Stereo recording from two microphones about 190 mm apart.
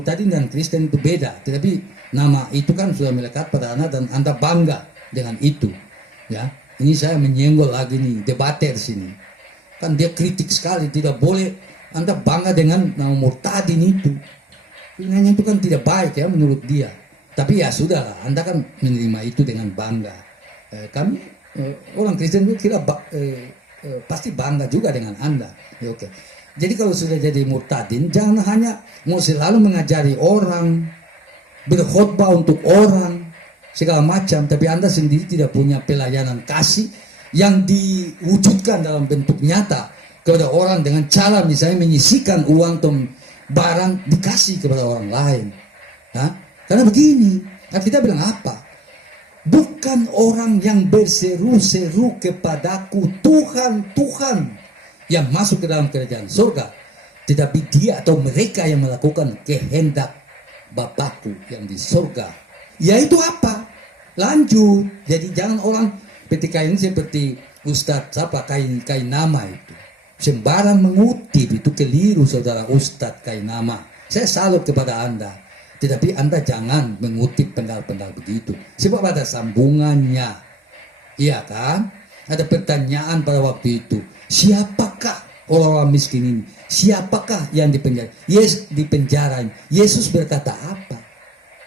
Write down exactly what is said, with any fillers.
Tadi dengan Kristen itu beda, tetapi nama itu kan sudah melekat pada Anda dan Anda bangga dengan itu. Ya, ini saya menyenggol lagi nih debater sini. Kan dia kritik sekali, tidak boleh Anda bangga dengan nama murtadin itu. Pilihannya itu kan tidak baik ya menurut dia. Tapi ya sudah, Anda kan menerima itu dengan bangga. Eh, kami eh, orang Kristen itu kira eh, eh, pasti bangga juga dengan Anda. Ya, oke. Okay. Jadi kalau sudah jadi murtadin, jangan hanya mau selalu mengajari orang, berkhotbah untuk orang, segala macam, tapi Anda sendiri tidak punya pelayanan kasih yang diwujudkan dalam bentuk nyata kepada orang dengan cara misalnya menyisikan uang atau barang dikasih kepada orang lain. Hah? Karena begini, kita bilang apa? Bukan orang yang berseru-seru kepadaku, Tuhan, Tuhan, yang masuk ke dalam kerajaan surga, tetapi dia atau mereka yang melakukan kehendak Bapakku yang di surga. Yaitu apa? Lanjut. Jadi jangan orang ketika ini seperti Ustadz siapa kain kain nama itu sembarang mengutip, itu keliru saudara Ustadz kain nama. Saya salut kepada Anda, tetapi Anda jangan mengutip pendal-pendal begitu, sebab ada sambungannya. Iya kan? Ada pertanyaan pada waktu itu, siapakah orang-orang miskin ini? Siapakah yang dipenjara? Yes, dipenjara. Yesus berkata apa?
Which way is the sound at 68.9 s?
60° right (ahead or behind).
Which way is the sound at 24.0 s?
60° right (ahead or behind).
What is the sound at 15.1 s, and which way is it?
A man's voice, 60° right (ahead or behind).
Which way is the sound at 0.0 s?
60° right (ahead or behind).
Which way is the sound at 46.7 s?
60° right (ahead or behind).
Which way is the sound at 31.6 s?
60° right (ahead or behind).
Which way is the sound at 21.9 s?
60° right (ahead or behind).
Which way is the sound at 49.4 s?
60° right (ahead or behind).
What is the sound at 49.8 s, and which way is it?
Speech, 60° right (ahead or behind).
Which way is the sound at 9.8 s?
60° right (ahead or behind).